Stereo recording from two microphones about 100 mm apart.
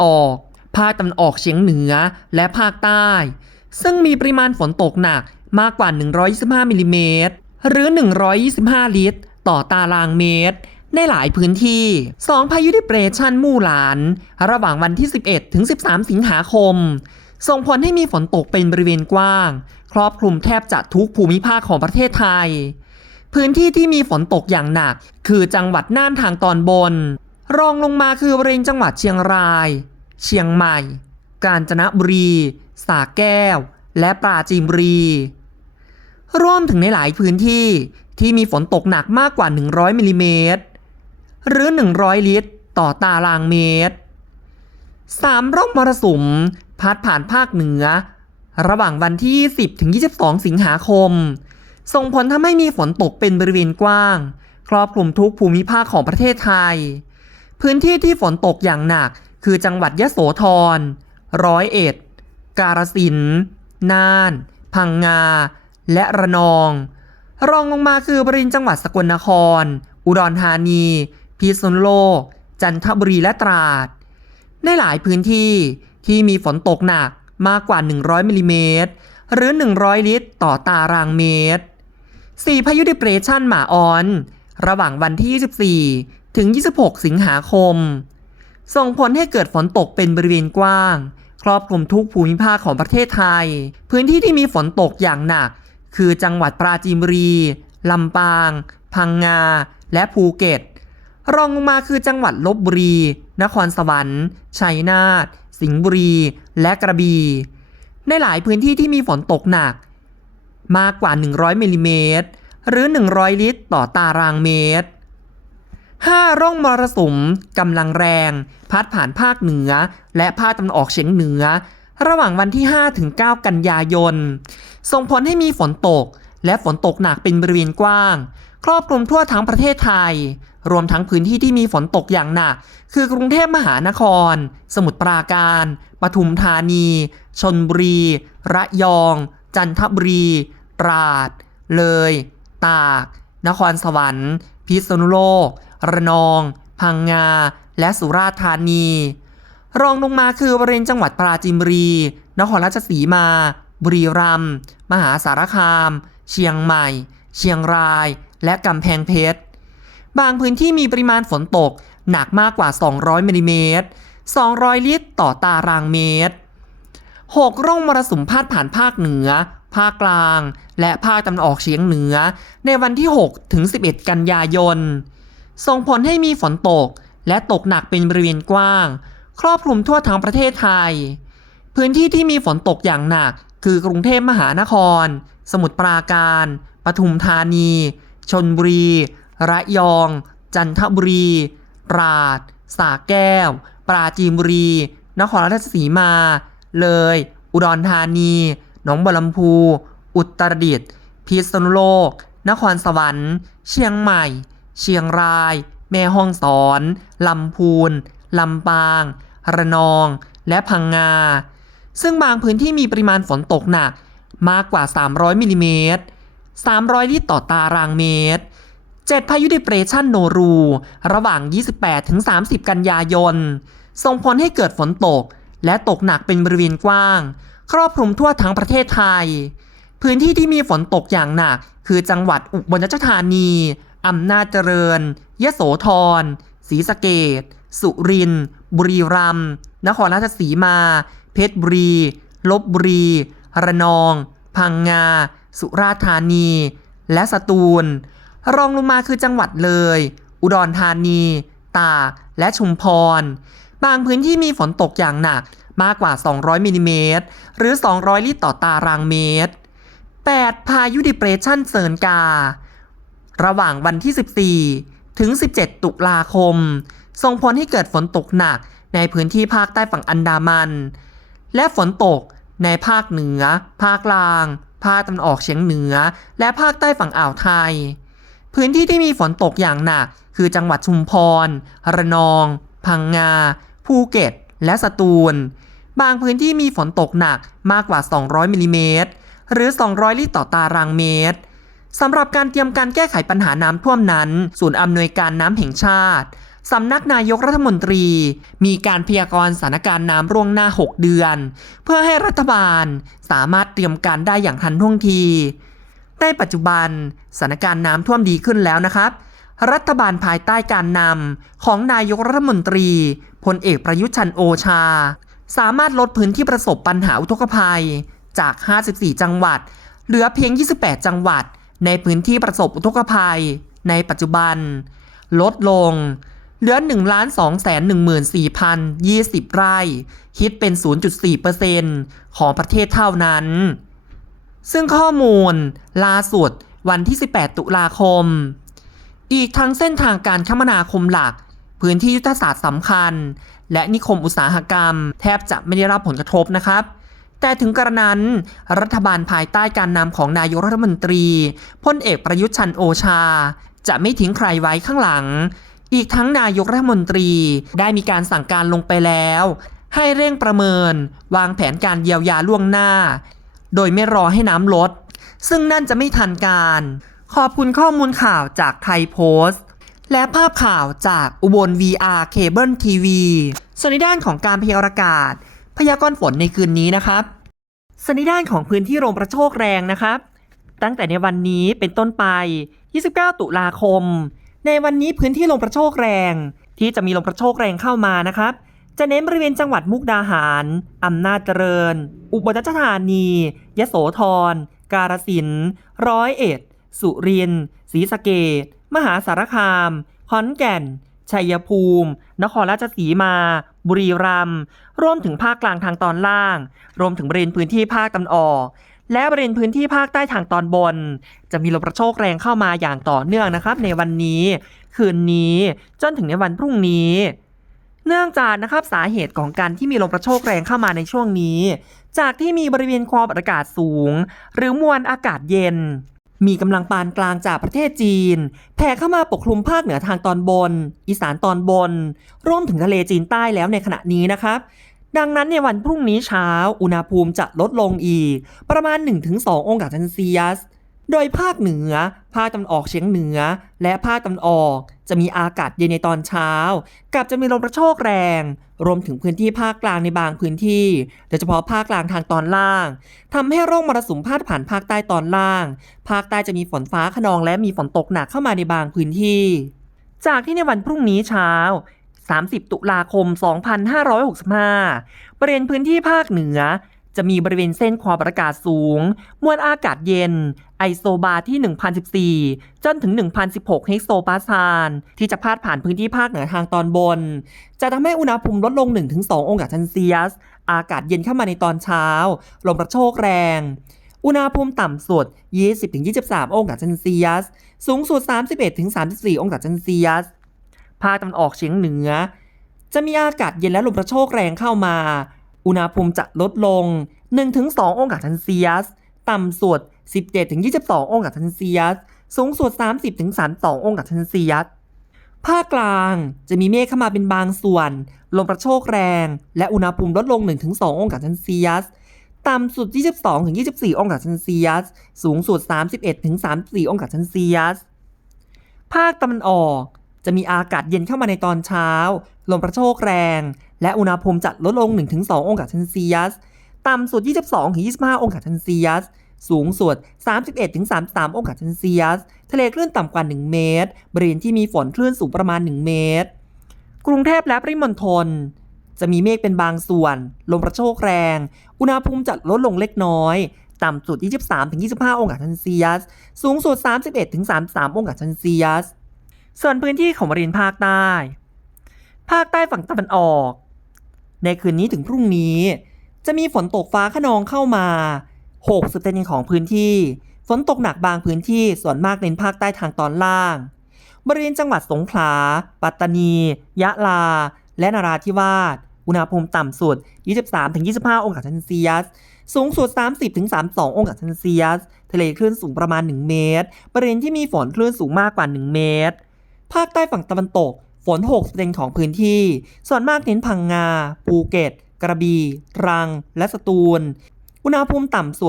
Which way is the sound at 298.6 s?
50° left (ahead or behind).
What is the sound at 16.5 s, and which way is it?
Speech, 45° left (ahead or behind).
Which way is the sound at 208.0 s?
40° left (ahead or behind).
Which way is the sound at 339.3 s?
40° left (ahead or behind).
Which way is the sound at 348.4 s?
35° left (ahead or behind).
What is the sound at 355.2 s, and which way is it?
Speech, 15° left (ahead or behind).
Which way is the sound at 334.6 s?
35° left (ahead or behind).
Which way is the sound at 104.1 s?
10° left (ahead or behind).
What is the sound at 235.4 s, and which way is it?
A woman's voice, 35° left (ahead or behind).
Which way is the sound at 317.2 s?
30° left (ahead or behind).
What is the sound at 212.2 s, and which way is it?
A woman's voice, 45° left (ahead or behind).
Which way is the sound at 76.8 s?
45° left (ahead or behind).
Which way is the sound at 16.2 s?
55° left (ahead or behind).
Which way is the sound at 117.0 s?
10° left (ahead or behind).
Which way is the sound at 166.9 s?
45° left (ahead or behind).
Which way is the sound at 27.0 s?
15° left (ahead or behind).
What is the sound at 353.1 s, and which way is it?
Speech, 40° left (ahead or behind).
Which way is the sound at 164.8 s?
35° left (ahead or behind).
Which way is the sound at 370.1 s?
45° left (ahead or behind).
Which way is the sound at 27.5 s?
40° left (ahead or behind).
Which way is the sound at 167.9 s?
35° left (ahead or behind).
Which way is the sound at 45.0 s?
40° left (ahead or behind).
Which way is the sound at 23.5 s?
40° left (ahead or behind).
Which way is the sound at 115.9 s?
45° left (ahead or behind).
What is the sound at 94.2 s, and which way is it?
Speech, 35° left (ahead or behind).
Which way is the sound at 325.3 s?
40° left (ahead or behind).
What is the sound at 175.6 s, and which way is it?
A woman's voice, 40° left (ahead or behind).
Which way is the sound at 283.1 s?
45° left (ahead or behind).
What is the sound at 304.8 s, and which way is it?
Speech, 30° left (ahead or behind).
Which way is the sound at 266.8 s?
30° left (ahead or behind).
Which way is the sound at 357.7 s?
60° left (ahead or behind).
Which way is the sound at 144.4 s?
35° left (ahead or behind).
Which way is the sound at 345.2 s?
40° left (ahead or behind).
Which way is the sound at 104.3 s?
35° left (ahead or behind).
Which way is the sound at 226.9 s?
40° left (ahead or behind).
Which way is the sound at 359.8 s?
50° left (ahead or behind).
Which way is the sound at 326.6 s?
40° left (ahead or behind).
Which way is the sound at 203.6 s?
35° left (ahead or behind).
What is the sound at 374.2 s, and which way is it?
A woman's voice, 40° left (ahead or behind).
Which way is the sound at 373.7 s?
60° left (ahead or behind).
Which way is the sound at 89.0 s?
35° left (ahead or behind).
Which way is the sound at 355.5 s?
40° left (ahead or behind).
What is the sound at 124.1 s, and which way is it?
Speech, 15° left (ahead or behind).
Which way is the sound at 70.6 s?
30° left (ahead or behind).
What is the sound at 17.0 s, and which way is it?
A woman's voice, 40° left (ahead or behind).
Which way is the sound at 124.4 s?
50° left (ahead or behind).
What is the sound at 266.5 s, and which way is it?
Speech, 10° left (ahead or behind).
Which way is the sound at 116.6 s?
35° left (ahead or behind).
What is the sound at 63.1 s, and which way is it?
Speech, 10° left (ahead or behind).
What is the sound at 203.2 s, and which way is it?
Speech, 15° left (ahead or behind).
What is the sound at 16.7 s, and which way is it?
Speech, 15° left (ahead or behind).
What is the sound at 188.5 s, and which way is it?
A woman's voice, 35° left (ahead or behind).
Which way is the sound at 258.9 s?
40° left (ahead or behind).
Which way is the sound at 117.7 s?
40° left (ahead or behind).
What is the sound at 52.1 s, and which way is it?
Speech, 35° left (ahead or behind).